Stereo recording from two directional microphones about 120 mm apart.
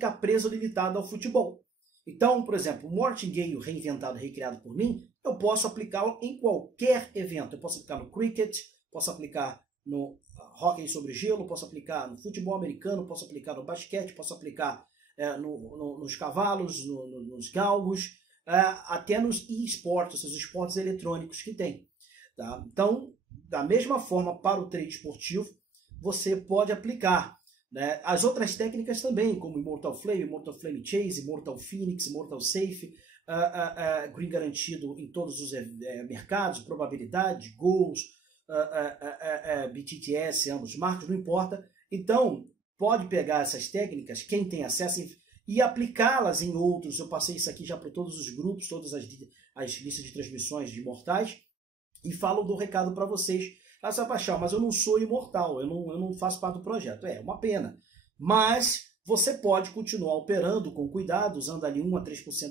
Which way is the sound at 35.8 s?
15° right (ahead or behind).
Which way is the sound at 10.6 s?
15° right (ahead or behind).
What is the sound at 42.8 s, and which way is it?
Speech, 20° right (ahead or behind).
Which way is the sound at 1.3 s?
20° right (ahead or behind).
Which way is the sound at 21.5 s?
5° right (ahead or behind).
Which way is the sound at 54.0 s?
15° right (ahead or behind).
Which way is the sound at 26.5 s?
15° right (ahead or behind).